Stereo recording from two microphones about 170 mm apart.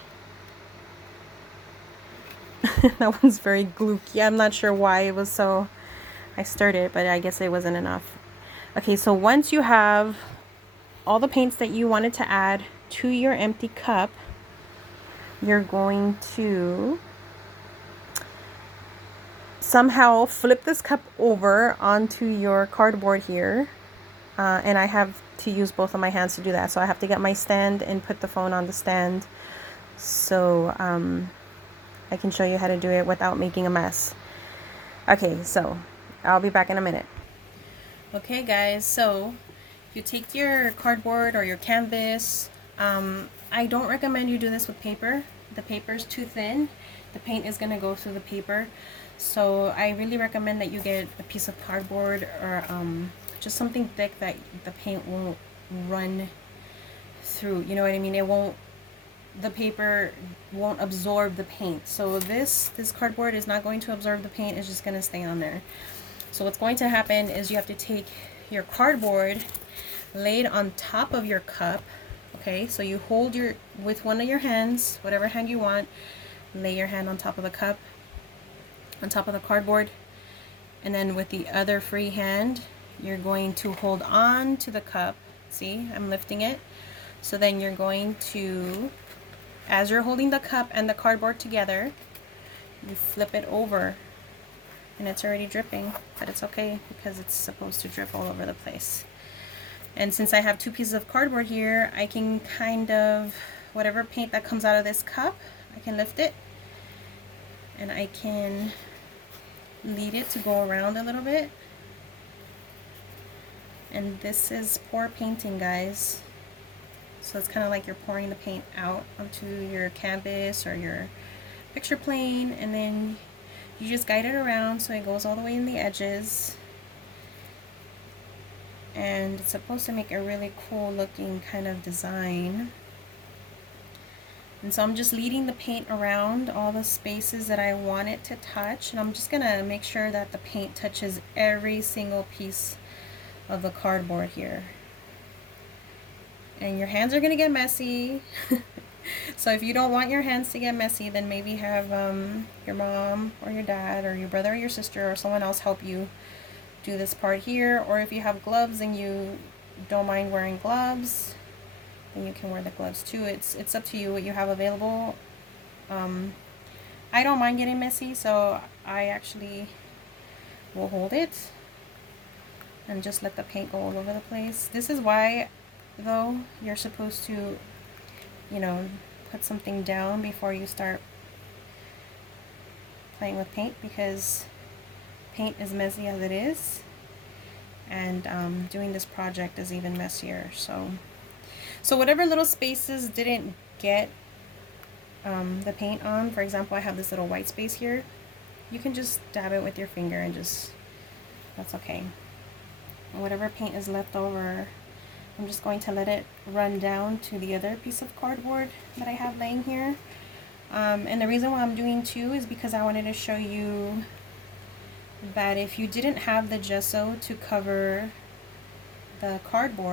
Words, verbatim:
That one's very glooky. I'm not sure why it was so... I stirred it, but I guess it wasn't enough. Okay, so once you have all the paints that you wanted to add to your empty cup, you're going to somehow flip this cup over onto your cardboard here. Uh, and I have to use both of my hands to do that. So I have to get my stand and put the phone on the stand. So um, I can show you how to do it without making a mess. Okay, so I'll be back in a minute. Okay guys, so you take your cardboard or your canvas. Um, I don't recommend you do this with paper. The paper is too thin. The paint is going to go through the paper. So I really recommend that you get a piece of cardboard or um, just something thick that the paint won't run through. You know what I mean? It won't, the paper won't absorb the paint. So this, this cardboard is not going to absorb the paint. It's just going to stay on there. So what's going to happen is you have to take your cardboard, lay it on top of your cup. Okay, so you hold your, with one of your hands, whatever hand you want, lay your hand on top of the cup, on top of the cardboard, and then with the other free hand, you're going to hold on to the cup. See, I'm lifting it. So then you're going to, as you're holding the cup and the cardboard together, you flip it over. And it's already dripping, but it's okay because it's supposed to drip all over the place. And since I have two pieces of cardboard here, I can kind of, whatever paint that comes out of this cup, I can lift it and I can lead it to go around a little bit. And this is pour painting, guys. So it's kind of like you're pouring the paint out onto your canvas or your picture plane, and then you just guide it around so it goes all the way in the edges. And it's supposed to make a really cool looking kind of design. And so I'm just leading the paint around all the spaces that I want it to touch. And I'm just going to make sure that the paint touches every single piece of the cardboard here. And your hands are going to get messy. So if you don't want your hands to get messy, then maybe have um, your mom or your dad or your brother or your sister or someone else help you do this part here. Or if you have gloves and you don't mind wearing gloves, then you can wear the gloves too. It's, it's up to you what you have available. Um, I don't mind getting messy, so I actually will hold it and just let the paint go all over the place. This is why, though, you're supposed to, you know, put something down before you start playing with paint, because paint is messy as it is, and um, doing this project is even messier. So so whatever little spaces didn't get um, the paint on, for example, I have this little white space here, you can just dab it with your finger and just, that's okay. And whatever paint is left over, I'm just going to let it run down to the other piece of cardboard that I have laying here. Um, and the reason why I'm doing two is because I wanted to show you that if you didn't have the gesso to cover the cardboard,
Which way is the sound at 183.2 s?
70° left (ahead or behind).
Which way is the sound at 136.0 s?
65° left (ahead or behind).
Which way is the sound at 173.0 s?
65° left (ahead or behind).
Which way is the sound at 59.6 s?
65° left (ahead or behind).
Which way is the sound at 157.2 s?
65° left (ahead or behind).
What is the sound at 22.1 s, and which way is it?
A woman's voice, 15° right (ahead or behind).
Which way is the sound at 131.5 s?
60° left (ahead or behind).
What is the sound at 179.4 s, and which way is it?
Speech, 65° left (ahead or behind).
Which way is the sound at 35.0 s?
15° right (ahead or behind).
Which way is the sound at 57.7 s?
65° left (ahead or behind).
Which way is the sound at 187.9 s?
65° left (ahead or behind).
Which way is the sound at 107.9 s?
65° left (ahead or behind).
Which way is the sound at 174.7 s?
65° left (ahead or behind).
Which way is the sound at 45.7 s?
65° left (ahead or behind).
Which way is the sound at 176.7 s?
65° left (ahead or behind).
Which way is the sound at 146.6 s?
65° left (ahead or behind).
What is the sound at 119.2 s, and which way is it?
Speech, 60° left (ahead or behind).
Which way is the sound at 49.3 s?
65° left (ahead or behind).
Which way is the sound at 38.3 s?
60° left (ahead or behind).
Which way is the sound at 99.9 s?
65° left (ahead or behind).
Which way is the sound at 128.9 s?
65° left (ahead or behind).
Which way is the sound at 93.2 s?
70° left (ahead or behind).